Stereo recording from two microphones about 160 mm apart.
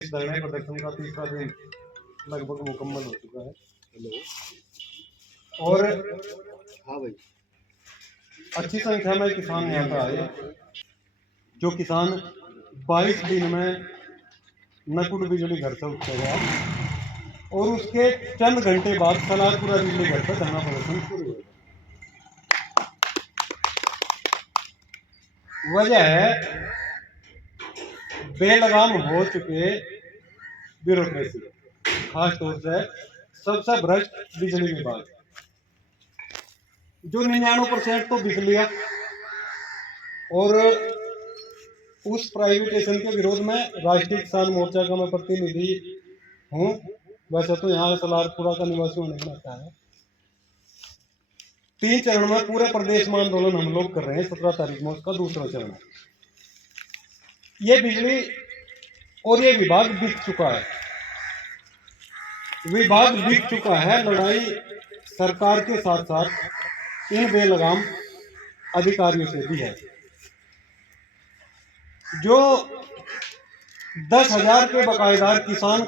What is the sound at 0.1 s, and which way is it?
A man's voice, 20° left (ahead or behind).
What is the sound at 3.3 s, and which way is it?
Dishes, 15° left (ahead or behind).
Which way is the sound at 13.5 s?
25° left (ahead or behind).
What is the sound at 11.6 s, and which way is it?
A man's voice, 25° left (ahead or behind).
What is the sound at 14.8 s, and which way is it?
A man's voice, 25° left (ahead or behind).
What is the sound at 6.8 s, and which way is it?
Speech, 55° left (ahead or behind).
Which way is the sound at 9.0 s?
25° left (ahead or behind).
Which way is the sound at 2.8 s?
25° left (ahead or behind).